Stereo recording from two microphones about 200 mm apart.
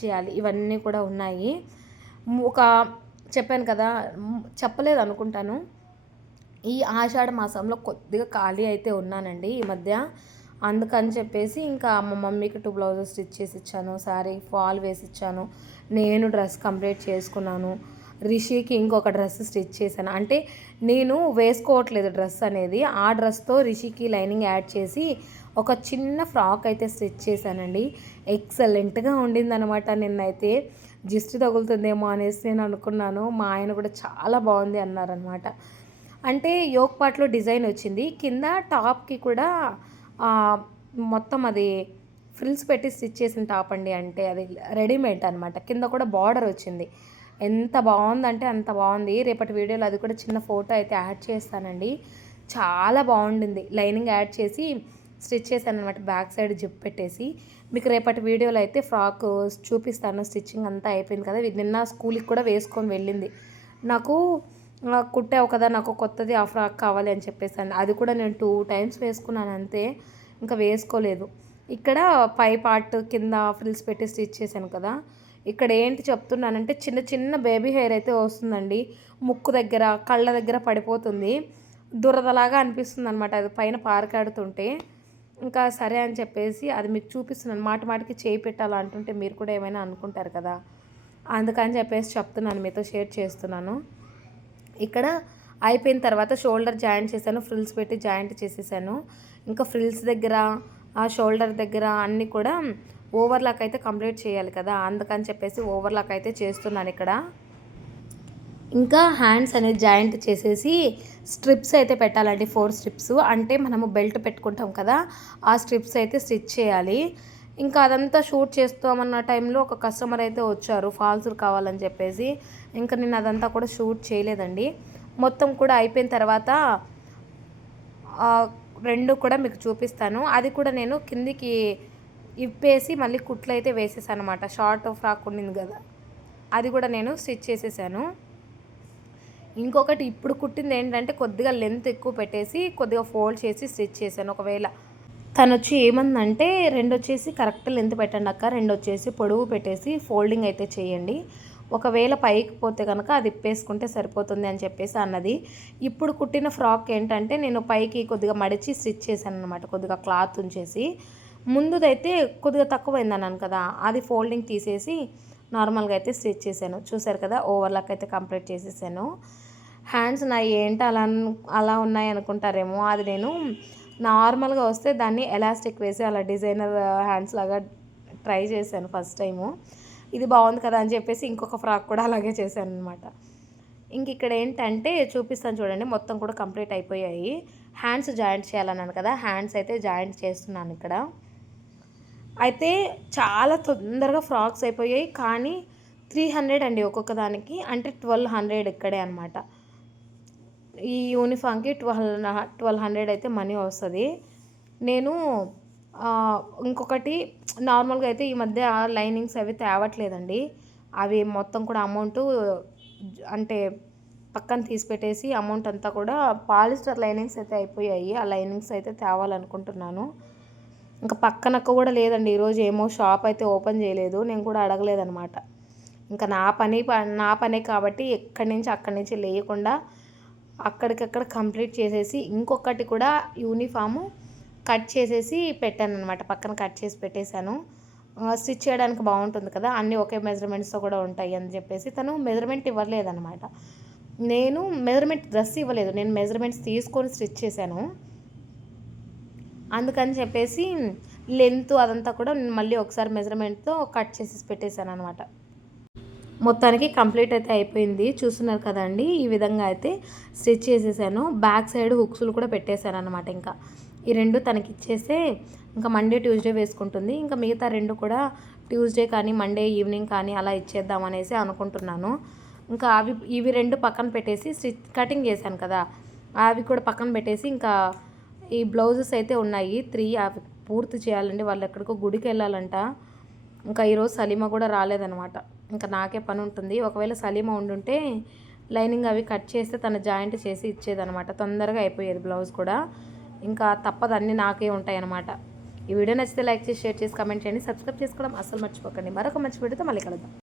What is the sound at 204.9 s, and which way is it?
A woman's voice, 5° left (ahead or behind).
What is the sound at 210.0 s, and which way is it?
A woman's voice, 5° right (ahead or behind).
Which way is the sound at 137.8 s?
10° right (ahead or behind).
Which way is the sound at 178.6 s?
Centre (ahead or behind).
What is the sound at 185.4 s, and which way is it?
A woman's voice, 5° right (ahead or behind).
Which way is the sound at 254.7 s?
5° right (ahead or behind).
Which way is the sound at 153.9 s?
10° right (ahead or behind).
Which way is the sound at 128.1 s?
15° right (ahead or behind).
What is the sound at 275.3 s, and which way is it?
A woman's voice, 5° right (ahead or behind).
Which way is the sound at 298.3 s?
30° right (ahead or behind).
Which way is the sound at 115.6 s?
15° right (ahead or behind).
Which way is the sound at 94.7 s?
15° right (ahead or behind).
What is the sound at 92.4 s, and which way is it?
A woman's voice, 10° right (ahead or behind).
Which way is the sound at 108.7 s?
20° right (ahead or behind).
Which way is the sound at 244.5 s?
Centre (ahead or behind).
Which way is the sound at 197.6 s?
Centre (ahead or behind).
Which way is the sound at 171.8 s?
5° left (ahead or behind).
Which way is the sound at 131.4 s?
45° right (ahead or behind).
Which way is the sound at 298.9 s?
10° right (ahead or behind).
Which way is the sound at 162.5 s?
10° left (ahead or behind).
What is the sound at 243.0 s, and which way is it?
A woman's voice, 5° left (ahead or behind).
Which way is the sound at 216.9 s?
15° right (ahead or behind).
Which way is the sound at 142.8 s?
10° right (ahead or behind).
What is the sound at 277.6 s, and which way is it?
A woman's voice, 5° right (ahead or behind).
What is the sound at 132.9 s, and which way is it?
A woman's voice, 15° right (ahead or behind).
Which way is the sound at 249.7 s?
5° right (ahead or behind).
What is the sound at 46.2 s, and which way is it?
A woman's voice, 15° right (ahead or behind).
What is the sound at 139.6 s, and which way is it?
A woman's voice, 10° right (ahead or behind).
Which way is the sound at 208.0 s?
5° left (ahead or behind).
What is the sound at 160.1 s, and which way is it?
A woman's voice, 5° left (ahead or behind).